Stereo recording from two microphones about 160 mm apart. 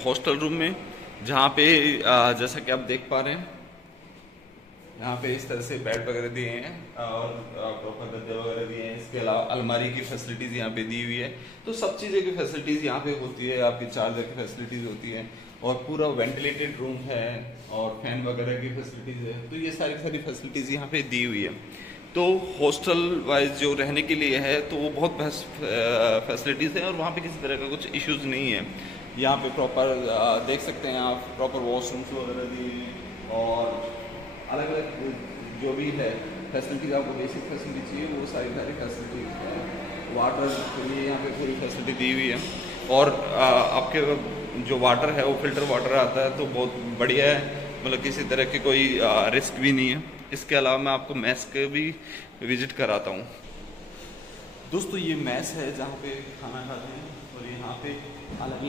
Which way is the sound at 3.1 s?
35° left (ahead or behind).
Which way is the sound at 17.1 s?
40° left (ahead or behind).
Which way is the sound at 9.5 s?
25° left (ahead or behind).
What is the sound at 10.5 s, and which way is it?
Speech, 5° left (ahead or behind).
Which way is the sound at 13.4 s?
20° left (ahead or behind).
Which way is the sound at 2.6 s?
15° left (ahead or behind).